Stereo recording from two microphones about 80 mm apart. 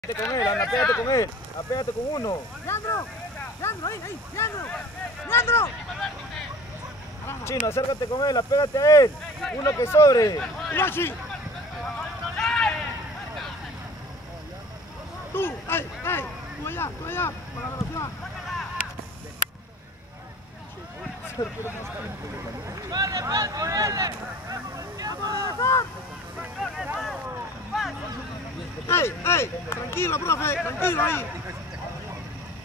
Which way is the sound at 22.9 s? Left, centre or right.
Right.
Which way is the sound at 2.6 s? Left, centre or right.
Left.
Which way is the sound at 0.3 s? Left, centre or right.
Left.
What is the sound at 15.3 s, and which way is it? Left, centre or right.
Speech, left.